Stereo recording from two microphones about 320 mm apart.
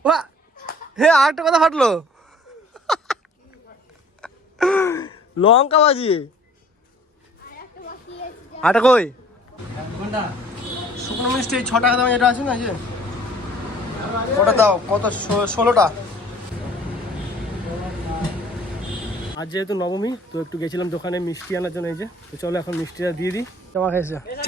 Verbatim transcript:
হে আরেকটা কথা ফাটলো, লঙ্কা বাজিয়ে আটা কই শুকনো মিষ্টি ছ টাকা দাম এটা আছে না, যে ওটা দাও কত, ষোলোটা। আজ যেহেতু নবমী তো একটু গেছিলাম দোকানে মিষ্টি আনার জন্য, এই যে তো চলো এখন মিষ্টিটা দিয়ে দিই। কেমন খাইছে?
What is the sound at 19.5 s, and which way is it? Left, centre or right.
Speech, centre.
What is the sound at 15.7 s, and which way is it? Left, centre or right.
Speech, centre.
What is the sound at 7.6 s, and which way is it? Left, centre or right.
Children playing, left.